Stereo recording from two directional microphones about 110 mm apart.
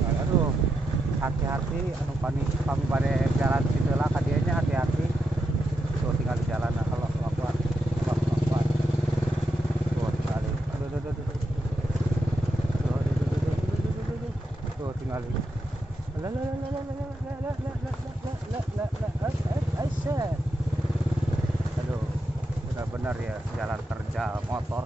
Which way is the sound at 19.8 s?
30° right (ahead or behind).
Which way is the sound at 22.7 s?
15° right (ahead or behind).